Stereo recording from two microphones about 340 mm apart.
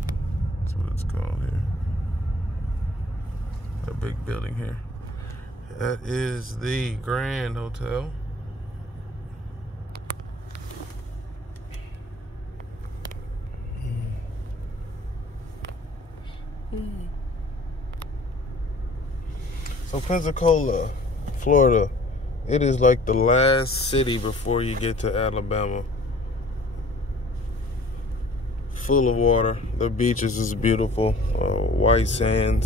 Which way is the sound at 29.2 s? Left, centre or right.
Left.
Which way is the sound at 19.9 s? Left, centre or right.
Left.